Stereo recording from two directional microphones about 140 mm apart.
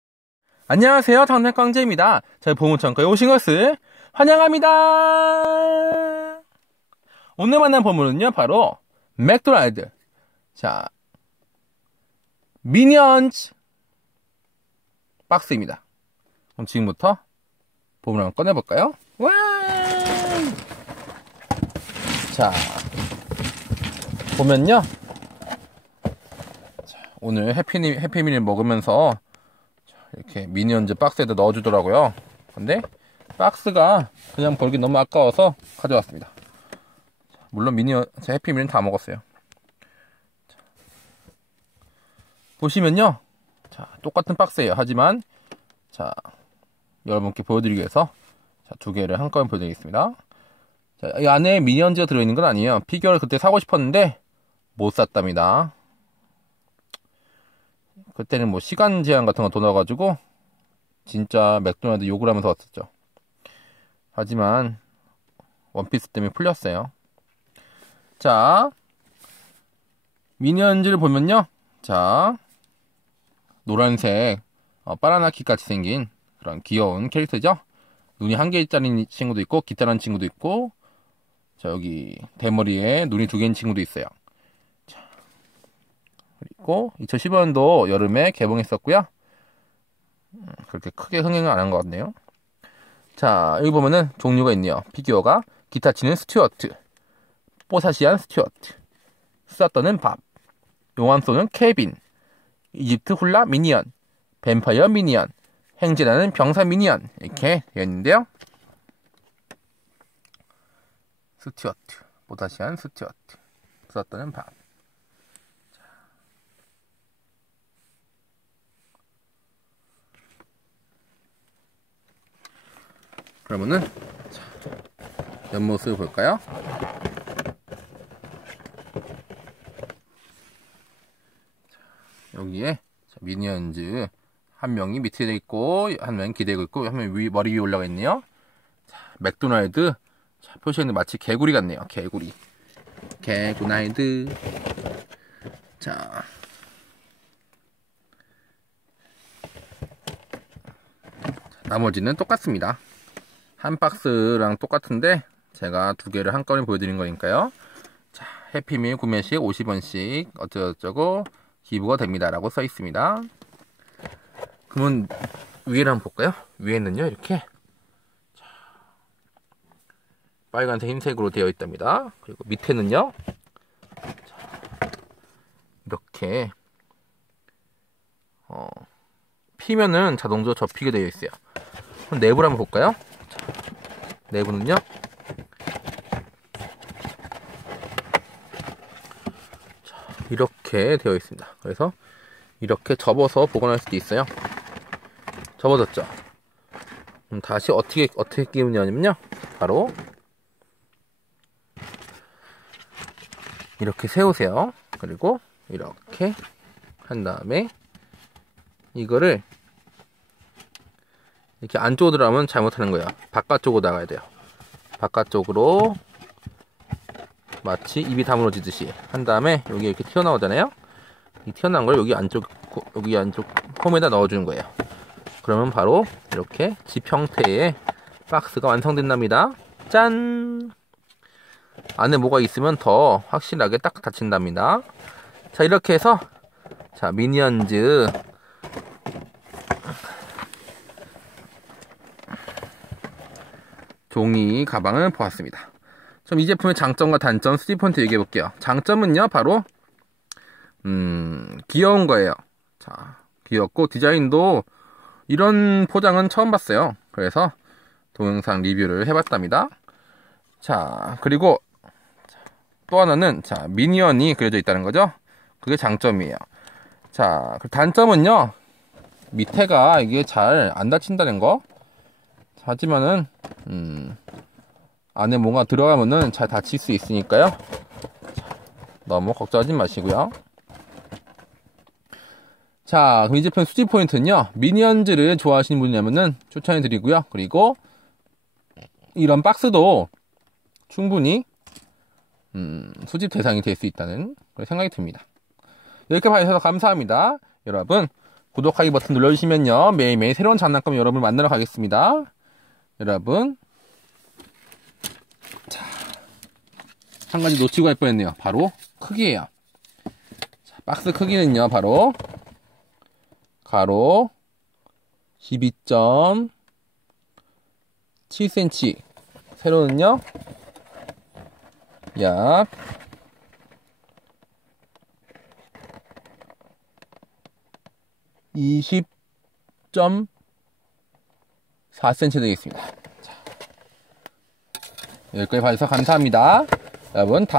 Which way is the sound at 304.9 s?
90° right.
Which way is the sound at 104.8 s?
45° right (ahead or behind).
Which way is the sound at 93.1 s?
45° right (ahead or behind).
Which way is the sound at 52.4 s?
60° right (ahead or behind).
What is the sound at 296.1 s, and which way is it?
A man's voice, 75° right (ahead or behind).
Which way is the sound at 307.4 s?
60° right (ahead or behind).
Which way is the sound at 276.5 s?
30° right (ahead or behind).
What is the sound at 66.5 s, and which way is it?
Speech, 50° right (ahead or behind).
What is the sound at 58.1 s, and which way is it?
Speech, 55° right (ahead or behind).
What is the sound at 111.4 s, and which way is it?
Speech, 25° right (ahead or behind).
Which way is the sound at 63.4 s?
50° right (ahead or behind).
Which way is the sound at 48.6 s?
55° right (ahead or behind).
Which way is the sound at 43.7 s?
50° right (ahead or behind).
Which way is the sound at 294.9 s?
35° right (ahead or behind).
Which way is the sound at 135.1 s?
15° right (ahead or behind).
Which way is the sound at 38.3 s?
30° right (ahead or behind).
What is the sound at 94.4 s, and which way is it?
Speech, 45° right (ahead or behind).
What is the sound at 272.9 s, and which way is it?
Speech, 30° right (ahead or behind).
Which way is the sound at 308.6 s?
30° right (ahead or behind).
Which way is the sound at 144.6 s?
50° left (ahead or behind).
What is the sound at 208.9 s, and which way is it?
Speech, 5° right (ahead or behind).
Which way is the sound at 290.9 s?
75° right (ahead or behind).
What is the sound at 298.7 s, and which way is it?
Speech, 25° right (ahead or behind).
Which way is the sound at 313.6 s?
35° right (ahead or behind).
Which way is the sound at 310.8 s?
45° right (ahead or behind).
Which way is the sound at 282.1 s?
70° right (ahead or behind).